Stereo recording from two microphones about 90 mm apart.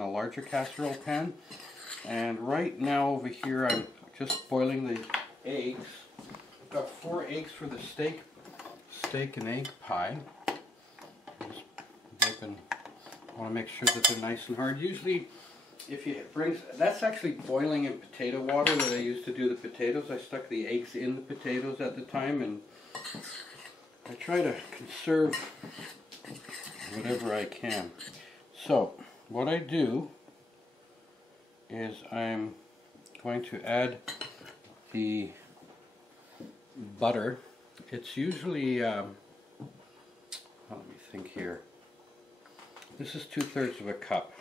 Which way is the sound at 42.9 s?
Centre (ahead or behind).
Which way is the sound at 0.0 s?
Centre (ahead or behind).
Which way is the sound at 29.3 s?
10° left (ahead or behind).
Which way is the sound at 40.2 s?
10° right (ahead or behind).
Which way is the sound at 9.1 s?
25° left (ahead or behind).